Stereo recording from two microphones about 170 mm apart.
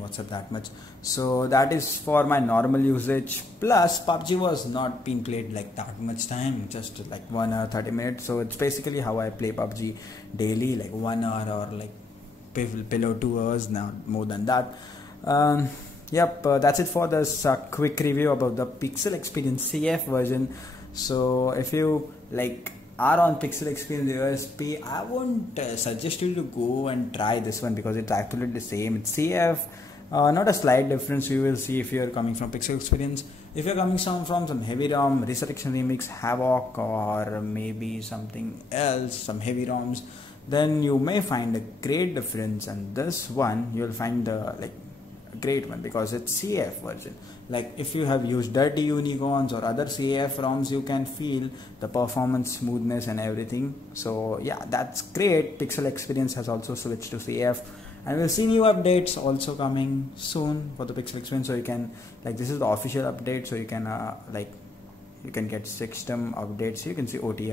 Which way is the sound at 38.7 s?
40° left (ahead or behind).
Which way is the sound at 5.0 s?
40° left (ahead or behind).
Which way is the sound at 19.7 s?
5° left (ahead or behind).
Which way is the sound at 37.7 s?
Centre (ahead or behind).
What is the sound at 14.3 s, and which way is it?
Speech, 25° left (ahead or behind).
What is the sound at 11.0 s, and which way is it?
Speech, 30° left (ahead or behind).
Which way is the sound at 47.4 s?
30° left (ahead or behind).